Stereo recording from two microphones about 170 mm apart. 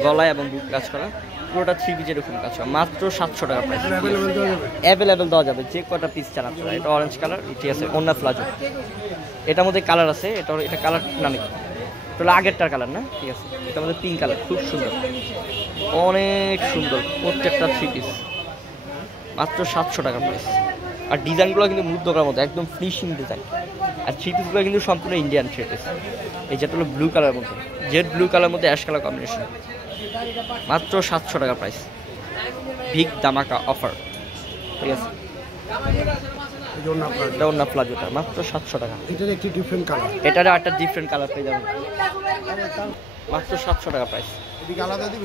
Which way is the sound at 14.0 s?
15° left (ahead or behind).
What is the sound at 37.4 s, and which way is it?
A man's voice, centre (ahead or behind).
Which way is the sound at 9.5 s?
15° left (ahead or behind).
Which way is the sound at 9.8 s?
Centre (ahead or behind).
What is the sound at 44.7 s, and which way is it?
A man's voice, 5° left (ahead or behind).